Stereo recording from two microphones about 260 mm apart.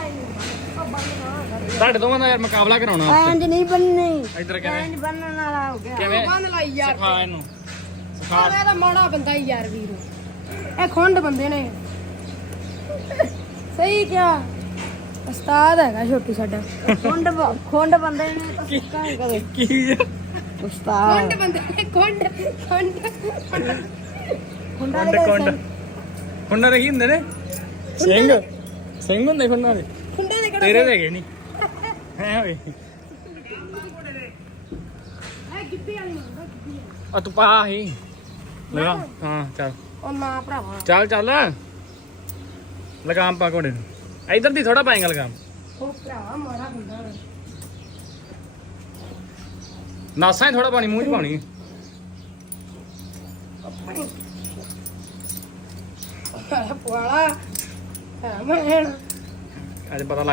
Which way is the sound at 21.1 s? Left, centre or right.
Right.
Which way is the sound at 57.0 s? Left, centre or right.
Right.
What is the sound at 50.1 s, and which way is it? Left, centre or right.
Speech, centre.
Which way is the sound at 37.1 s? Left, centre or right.
Centre.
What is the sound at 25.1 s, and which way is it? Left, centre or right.
Speech, centre.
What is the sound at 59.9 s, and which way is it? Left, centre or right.
Speech, centre.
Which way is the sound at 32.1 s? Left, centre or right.
Centre.